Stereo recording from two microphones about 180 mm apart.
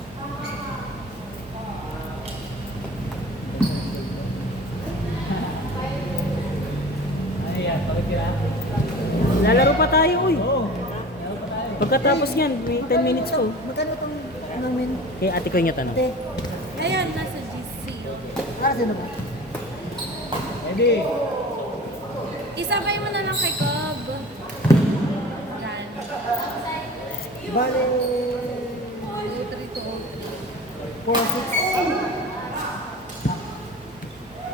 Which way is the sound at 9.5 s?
60° left (ahead or behind).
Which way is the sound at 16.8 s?
70° right (ahead or behind).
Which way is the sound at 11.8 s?
60° left (ahead or behind).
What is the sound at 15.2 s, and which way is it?
Speech, 55° left (ahead or behind).